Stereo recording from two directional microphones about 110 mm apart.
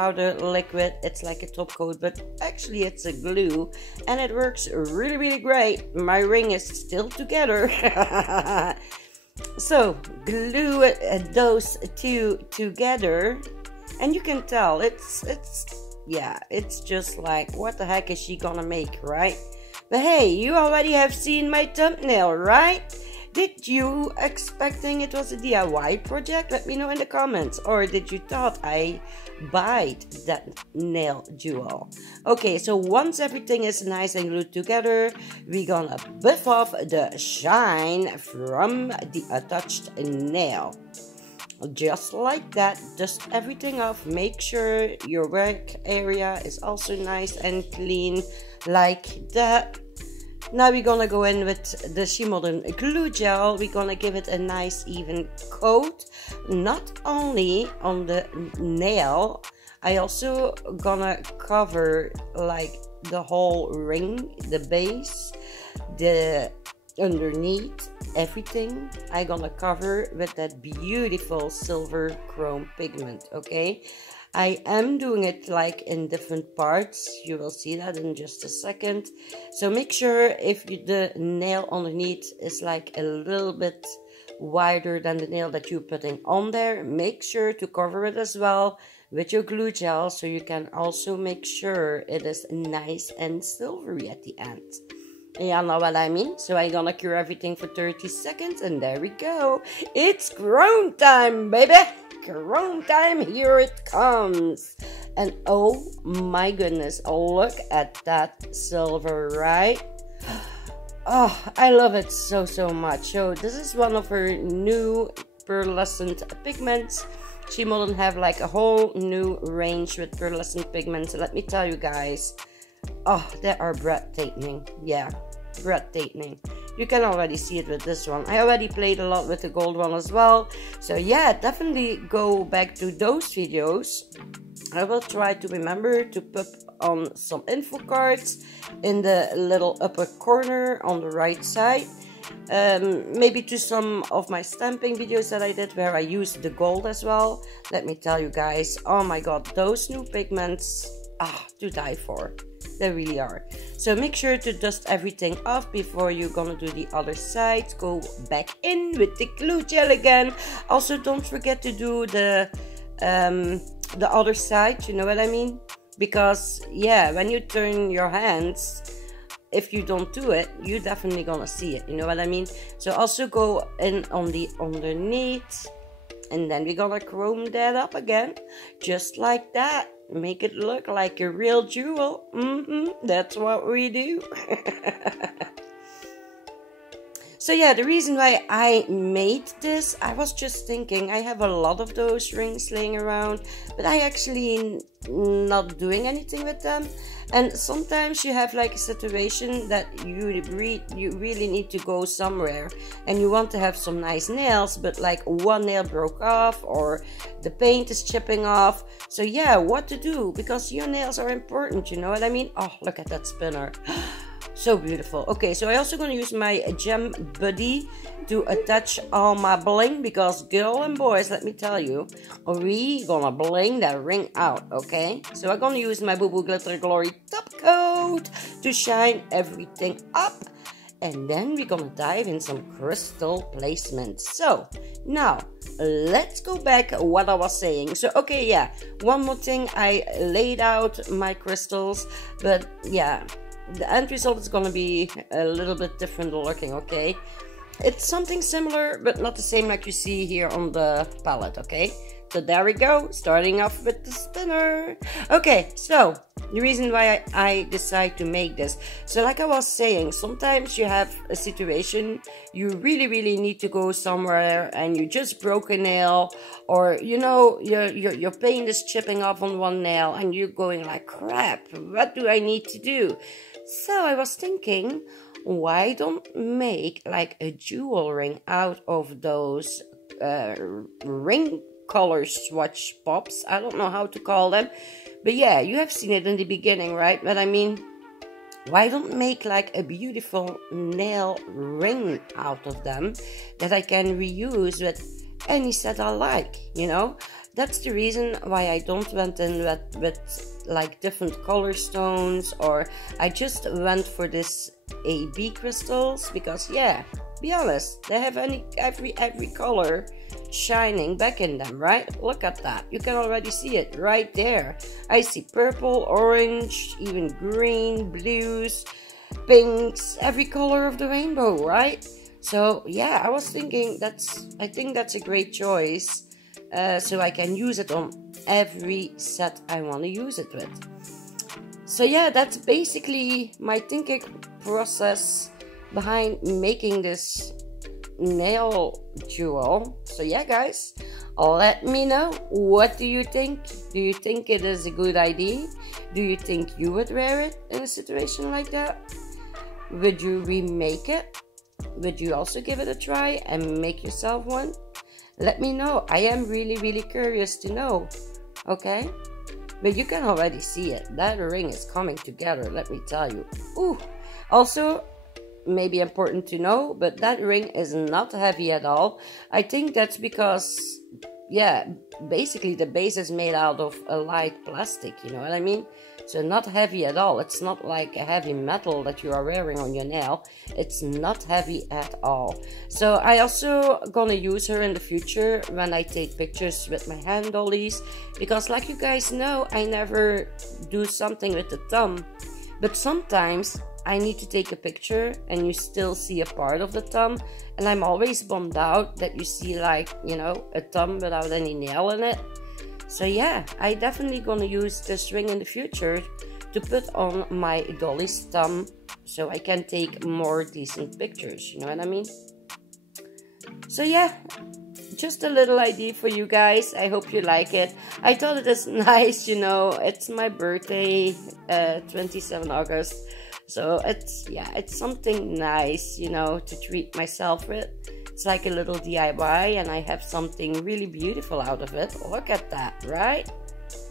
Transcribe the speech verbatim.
powder liquid. It's like a top coat, but actually it's a glue, and it works really, really great. My ring is still together. So glue those two together, and you can tell it's it's yeah, it's just like, what the heck is she gonna make, right? But hey, you already have seen my thumbnail, right? Did you expecting it was a D I Y project? Let me know in the comments. Or did you thought I bought that nail jewel? Okay, so once everything is nice and glued together, we're gonna buff off the shine from the attached nail. Just like that, dust everything off. Make sure your work area is also nice and clean, like that. Now we're gonna go in with the She Modern glue gel. We're gonna give it a nice even coat, not only on the nail, I also gonna cover like the whole ring, the base, the underneath, everything. I'm gonna cover with that beautiful silver chrome pigment. Okay, I am doing it like in different parts. You will see that in just a second. So make sure if you, the nail underneath is like a little bit wider than the nail that you're putting on there, make sure to cover it as well with your glue gel, so you can also make sure it is nice and silvery at the end. You know what I mean? So I'm gonna cure everything for thirty seconds, and there we go. It's chrome time, baby! Chrome time, here it comes. And oh my goodness, look at that silver, right? Oh, I love it so, so much. So this is one of her new pearlescent pigments. She Modern have like a whole new range with pearlescent pigments. Let me tell you guys, oh, they are breathtaking. Yeah, breathtaking. You can already see it with this one. I already played a lot with the gold one as well. So yeah, definitely go back to those videos. I will try to remember to put on some info cards in the little upper corner on the right side. Um, maybe to some of my stamping videos that I did where I used the gold as well. Let me tell you guys, oh my god, those new pigments, ah, to die for. They really are. So make sure to dust everything off before you're gonna do the other side. Go back in with the glue gel again. Also, don't forget to do the um, the other side, you know what I mean? Because yeah, when you turn your hands, if you don't do it, you're definitely gonna see it, you know what I mean? So also go in on the underneath, and then we're gonna chrome that up again, just like that. Make it look like a real jewel. Mm-hmm, that's what we do. So yeah, the reason why I made this, I was just thinking, I have a lot of those rings laying around, but I actually not doing anything with them. And sometimes you have like a situation that you re you really need to go somewhere and you want to have some nice nails, but like one nail broke off or the paint is chipping off. So yeah, what to do? Because your nails are important, you know what I mean? Oh, look at that spinner. So beautiful. Okay, so I also going to use my Gem Buddy to attach all my bling, because girl and boys, let me tell you, we gonna bling that ring out, okay? So I'm gonna use my Boo Boo Glitter Glory top coat to shine everything up, and then we're gonna dive in some crystal placements. So Now, let's go back what I was saying. So, okay, yeah, one more thing. I laid out my crystals, but yeah, the end result is going to be a little bit different looking, okay? It's something similar, but not the same like you see here on the palette, okay? So there we go, starting off with the spinner. Okay, so the reason why I, I decide to make this. So like I was saying, sometimes you have a situation, you really, really need to go somewhere and you just broke a nail, or you know, your, your, your paint is chipping off on one nail and you're going like, crap, what do I need to do? So I was thinking, why don't make like a jewel ring out of those uh, ring color swatch pops? I don't know how to call them, but yeah, you have seen it in the beginning, right? But I mean, why don't make like a beautiful nail ring out of them that I can reuse with any set I like, you know? That's the reason why I don't went in with, with like different color stones, or I just went for this A B crystals, because yeah, be honest, they have any every every color shining back in them, right? Look at that, you can already see it right there. I see purple, orange, even green, blues, pinks, every color of the rainbow, right? So yeah, I was thinking that's I think that's a great choice, uh, so I can use it on every set I want to use it with. So yeah, that's basically my thinking process behind making this nail jewel. So yeah, guys, let me know, what do you think? Do you think it is a good idea? Do you think you would wear it in a situation like that? Would you remake it? Would you also give it a try and make yourself one? Let me know. I am really, really curious to know. Okay? But you can already see it. That ring is coming together, let me tell you. Ooh! Also, maybe important to know, but that ring is not heavy at all. I think that's because, yeah, basically the base is made out of a light plastic, you know what I mean? So not heavy at all. It's not like a heavy metal that you are wearing on your nail. It's not heavy at all. So I also gonna use her in the future when I take pictures with my hand dollies, because like you guys know, I never do something with the thumb, but sometimes I need to take a picture and you still see a part of the thumb, and I'm always bummed out that you see like, you know, a thumb without any nail in it. So yeah, I definitely gonna use this ring in the future to put on my dolly's thumb so I can take more decent pictures, you know what I mean? So yeah, just a little idea for you guys. I hope you like it. I thought it is nice, you know, it's my birthday, uh, twenty-seventh of August. So it's, yeah, it's something nice, you know, to treat myself with. It's like a little D I Y, and I have something really beautiful out of it. Look at that, right?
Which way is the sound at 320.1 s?
35° right (ahead or behind).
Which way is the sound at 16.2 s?
30° right (ahead or behind).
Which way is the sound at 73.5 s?
40° right (ahead or behind).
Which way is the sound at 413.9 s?
30° right (ahead or behind).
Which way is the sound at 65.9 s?
30° right (ahead or behind).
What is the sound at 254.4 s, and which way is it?
Music, 30° right (ahead or behind).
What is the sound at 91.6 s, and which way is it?
Speech, 30° right (ahead or behind).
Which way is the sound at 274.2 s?
30° right (ahead or behind).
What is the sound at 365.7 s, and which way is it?
Speech, 35° right (ahead or behind).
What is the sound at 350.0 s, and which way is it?
Speech, 35° right (ahead or behind).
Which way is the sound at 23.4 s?
30° right (ahead or behind).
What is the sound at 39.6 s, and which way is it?
Speech, centre (ahead or behind).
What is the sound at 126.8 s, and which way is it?
Speech, 30° right (ahead or behind).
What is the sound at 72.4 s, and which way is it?
Speech, 5° right (ahead or behind).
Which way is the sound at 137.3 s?
30° right (ahead or behind).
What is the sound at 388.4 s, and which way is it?
Speech, 30° right (ahead or behind).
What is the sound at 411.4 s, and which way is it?
A woman's voice, 30° right (ahead or behind).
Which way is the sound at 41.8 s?
30° right (ahead or behind).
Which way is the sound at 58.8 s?
30° right (ahead or behind).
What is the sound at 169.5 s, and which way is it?
Speech, 30° right (ahead or behind).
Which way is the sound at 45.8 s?
35° right (ahead or behind).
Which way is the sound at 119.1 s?
30° right (ahead or behind).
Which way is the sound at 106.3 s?
30° right (ahead or behind).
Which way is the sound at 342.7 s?
35° right (ahead or behind).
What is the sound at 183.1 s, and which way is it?
Speech, 30° right (ahead or behind).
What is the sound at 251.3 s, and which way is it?
Speech, 30° right (ahead or behind).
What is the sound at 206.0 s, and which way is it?
Speech, 30° right (ahead or behind).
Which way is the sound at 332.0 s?
35° right (ahead or behind).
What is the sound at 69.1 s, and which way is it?
Speech, 30° right (ahead or behind).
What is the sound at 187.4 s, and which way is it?
Speech, 30° right (ahead or behind).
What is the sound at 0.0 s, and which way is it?
Speech, 25° right (ahead or behind).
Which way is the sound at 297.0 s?
30° right (ahead or behind).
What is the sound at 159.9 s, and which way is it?
Speech, 30° right (ahead or behind).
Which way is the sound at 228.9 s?
30° right (ahead or behind).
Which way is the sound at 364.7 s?
35° right (ahead or behind).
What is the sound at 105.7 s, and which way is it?
Speech, centre (ahead or behind).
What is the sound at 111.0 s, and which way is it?
Speech, 30° right (ahead or behind).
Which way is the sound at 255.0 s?
20° right (ahead or behind).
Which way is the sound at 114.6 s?
30° right (ahead or behind).